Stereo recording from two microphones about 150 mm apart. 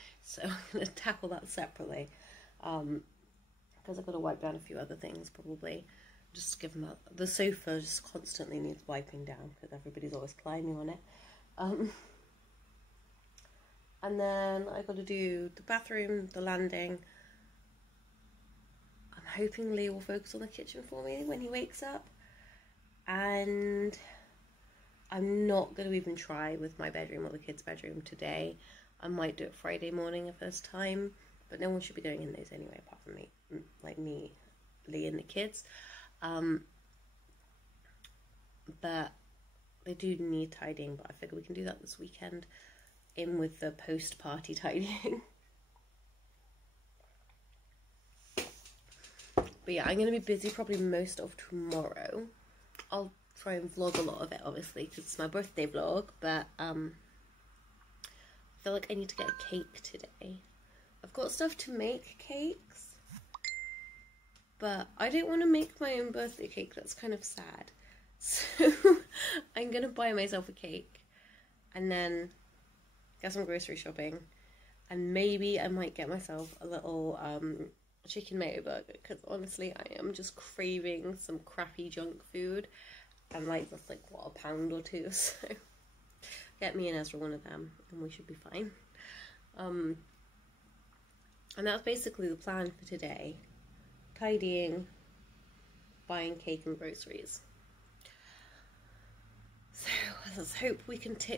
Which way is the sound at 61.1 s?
15° left (ahead or behind).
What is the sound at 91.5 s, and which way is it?
Speech, 5° left (ahead or behind).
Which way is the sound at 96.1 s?
15° left (ahead or behind).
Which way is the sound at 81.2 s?
5° left (ahead or behind).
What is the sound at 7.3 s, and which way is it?
Speech, 15° left (ahead or behind).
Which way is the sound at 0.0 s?
Centre (ahead or behind).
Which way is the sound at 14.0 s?
15° left (ahead or behind).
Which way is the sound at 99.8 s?
5° left (ahead or behind).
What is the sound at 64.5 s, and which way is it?
Speech, 10° left (ahead or behind).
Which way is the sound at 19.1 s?
20° left (ahead or behind).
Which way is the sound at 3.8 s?
15° left (ahead or behind).